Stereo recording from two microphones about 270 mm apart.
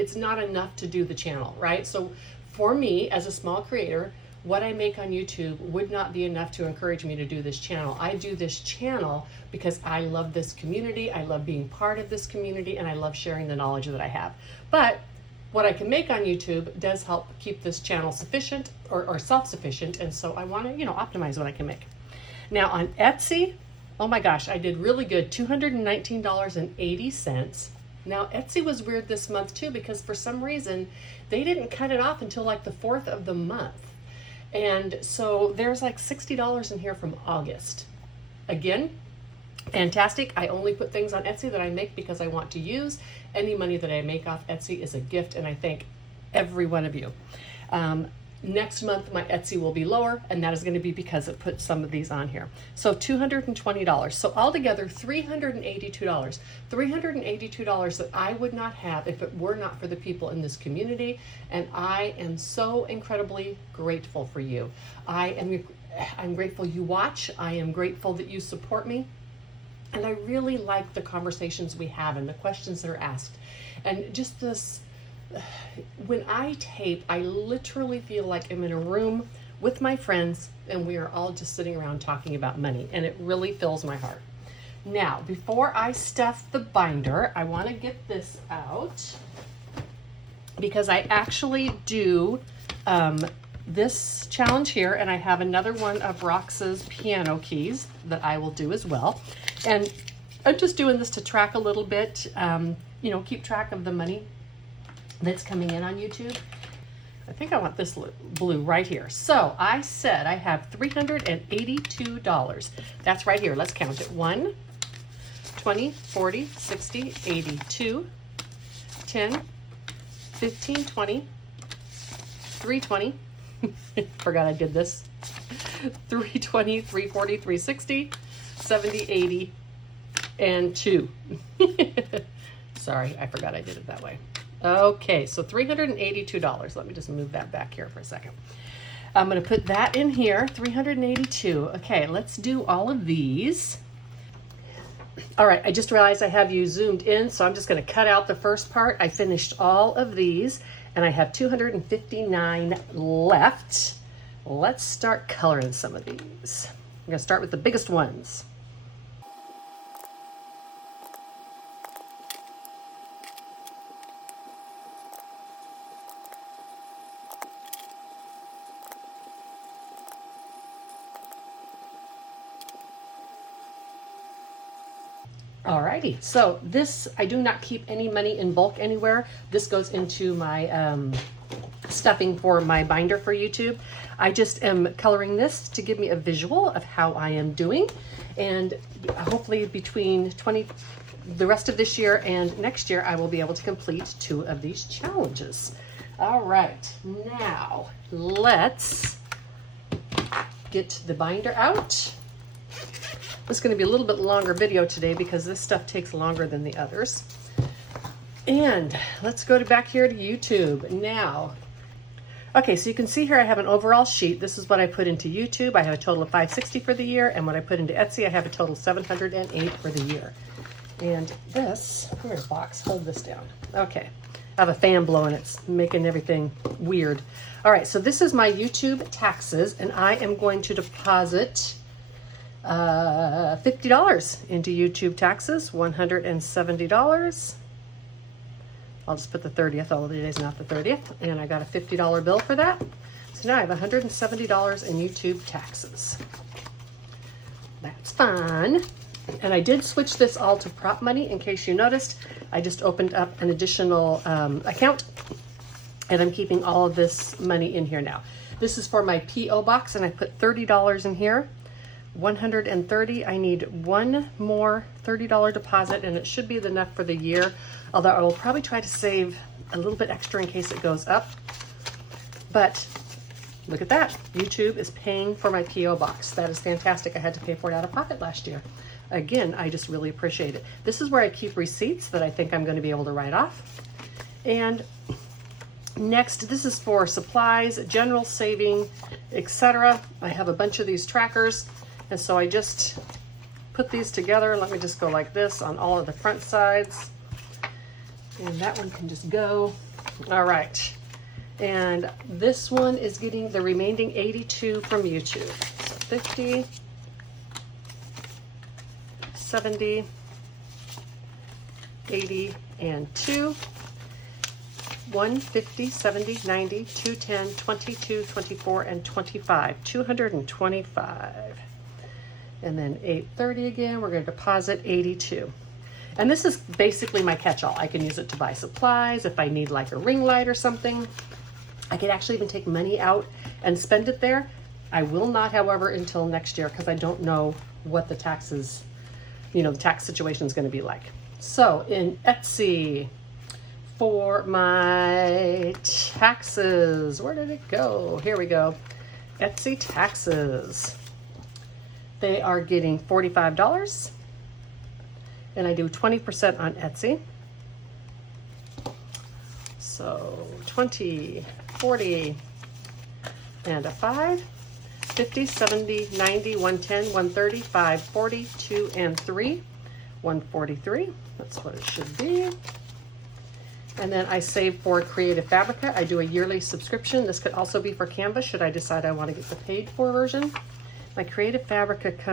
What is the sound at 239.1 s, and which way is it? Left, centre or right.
A woman's voice, centre.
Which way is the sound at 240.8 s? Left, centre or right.
Centre.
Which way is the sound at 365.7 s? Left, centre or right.
Centre.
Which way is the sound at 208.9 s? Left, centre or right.
Centre.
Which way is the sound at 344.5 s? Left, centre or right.
Centre.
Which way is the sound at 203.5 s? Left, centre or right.
Centre.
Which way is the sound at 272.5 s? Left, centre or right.
Centre.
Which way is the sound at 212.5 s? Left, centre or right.
Centre.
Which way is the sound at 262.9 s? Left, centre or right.
Centre.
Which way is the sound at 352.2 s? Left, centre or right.
Centre.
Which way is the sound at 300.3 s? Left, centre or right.
Centre.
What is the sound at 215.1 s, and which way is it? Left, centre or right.
Speech, centre.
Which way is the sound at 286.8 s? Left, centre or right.
Centre.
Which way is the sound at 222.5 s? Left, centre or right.
Centre.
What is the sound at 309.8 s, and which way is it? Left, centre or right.
A woman's voice, centre.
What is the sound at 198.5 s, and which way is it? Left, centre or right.
Speech, centre.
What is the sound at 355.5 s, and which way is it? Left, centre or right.
Speech, centre.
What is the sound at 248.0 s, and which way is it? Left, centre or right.
A woman's voice, centre.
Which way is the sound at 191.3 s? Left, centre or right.
Centre.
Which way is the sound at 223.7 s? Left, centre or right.
Centre.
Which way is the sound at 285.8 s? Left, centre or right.
Centre.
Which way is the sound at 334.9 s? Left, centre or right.
Centre.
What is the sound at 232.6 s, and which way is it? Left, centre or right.
Speech, centre.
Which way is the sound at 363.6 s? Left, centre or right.
Centre.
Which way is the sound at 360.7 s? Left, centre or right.
Centre.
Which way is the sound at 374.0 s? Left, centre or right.
Centre.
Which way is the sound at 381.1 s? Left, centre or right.
Centre.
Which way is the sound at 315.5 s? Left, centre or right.
Centre.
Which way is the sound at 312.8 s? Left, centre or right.
Centre.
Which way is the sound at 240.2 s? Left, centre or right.
Centre.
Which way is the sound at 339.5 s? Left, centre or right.
Centre.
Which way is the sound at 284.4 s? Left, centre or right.
Centre.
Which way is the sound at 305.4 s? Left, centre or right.
Centre.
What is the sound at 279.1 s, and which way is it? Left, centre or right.
Speech, centre.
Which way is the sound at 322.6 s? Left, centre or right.
Centre.